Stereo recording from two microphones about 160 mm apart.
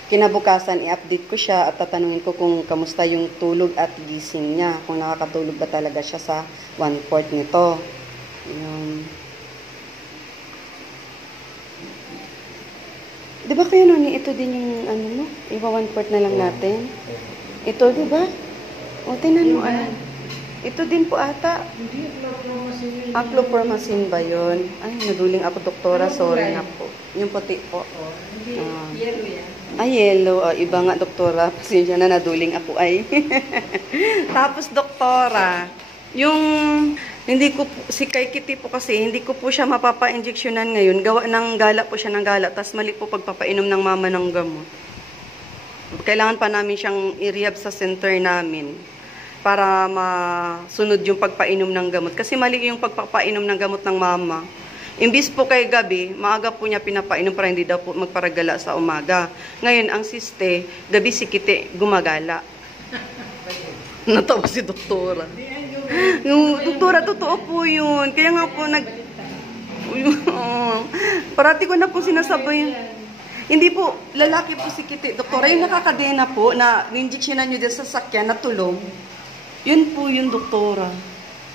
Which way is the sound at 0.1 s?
25° right (ahead or behind).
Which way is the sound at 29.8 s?
5° right (ahead or behind).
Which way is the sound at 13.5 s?
20° right (ahead or behind).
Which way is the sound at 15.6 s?
10° left (ahead or behind).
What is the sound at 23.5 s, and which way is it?
Speech, 20° right (ahead or behind).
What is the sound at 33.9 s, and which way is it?
Speech, 10° left (ahead or behind).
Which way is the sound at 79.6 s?
40° right (ahead or behind).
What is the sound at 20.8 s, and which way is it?
Speech, 5° right (ahead or behind).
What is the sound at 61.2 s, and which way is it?
Speech, 5° right (ahead or behind).